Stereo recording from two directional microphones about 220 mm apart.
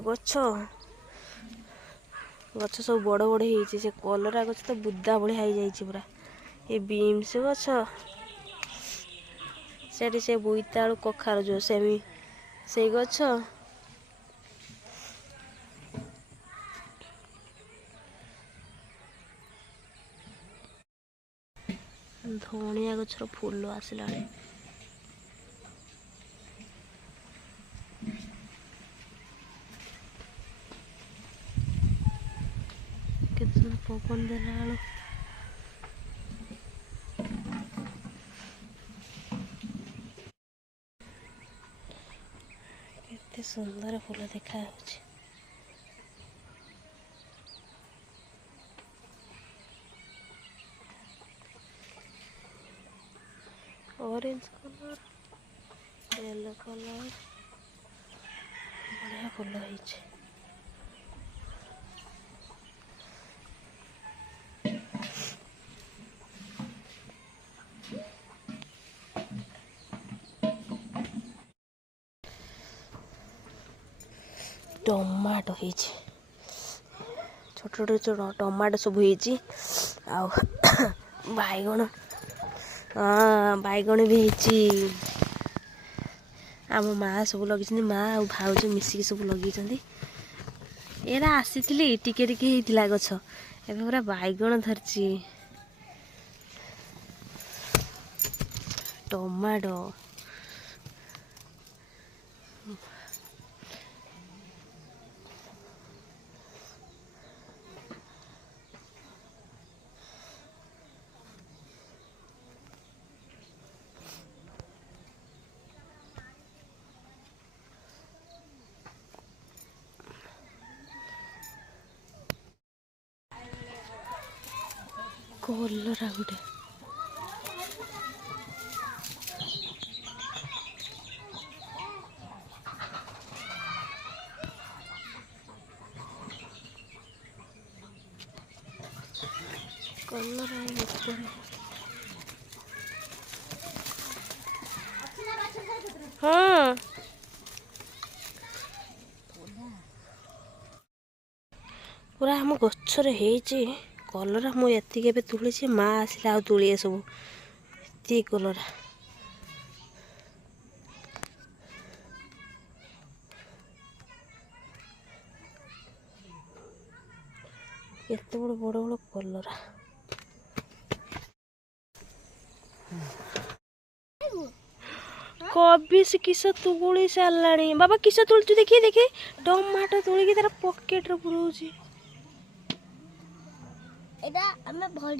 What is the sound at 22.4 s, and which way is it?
Speech, centre (ahead or behind).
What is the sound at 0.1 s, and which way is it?
Speech, 10° left (ahead or behind).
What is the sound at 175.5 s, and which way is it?
Speech, 5° left (ahead or behind).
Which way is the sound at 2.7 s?
Centre (ahead or behind).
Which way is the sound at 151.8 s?
Centre (ahead or behind).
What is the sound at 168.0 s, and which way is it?
Speech, 5° left (ahead or behind).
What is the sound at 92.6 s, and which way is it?
Speech, 10° left (ahead or behind).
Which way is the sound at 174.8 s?
Centre (ahead or behind).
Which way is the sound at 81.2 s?
5° left (ahead or behind).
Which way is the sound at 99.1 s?
Centre (ahead or behind).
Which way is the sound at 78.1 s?
Centre (ahead or behind).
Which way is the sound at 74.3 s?
40° left (ahead or behind).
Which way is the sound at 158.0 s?
Centre (ahead or behind).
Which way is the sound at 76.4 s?
20° left (ahead or behind).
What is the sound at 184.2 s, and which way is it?
A child's voice, 20° left (ahead or behind).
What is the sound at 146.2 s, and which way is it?
Speech, 5° right (ahead or behind).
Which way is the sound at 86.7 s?
5° right (ahead or behind).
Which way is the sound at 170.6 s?
45° left (ahead or behind).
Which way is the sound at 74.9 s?
25° left (ahead or behind).